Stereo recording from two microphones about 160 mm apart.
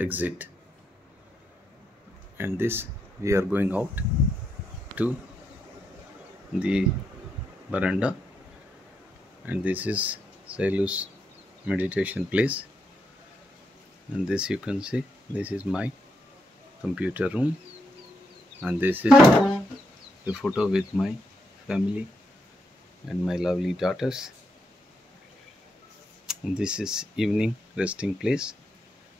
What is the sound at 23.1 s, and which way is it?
Speech, 5° right (ahead or behind).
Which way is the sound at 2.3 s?
15° right (ahead or behind).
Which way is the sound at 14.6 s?
5° right (ahead or behind).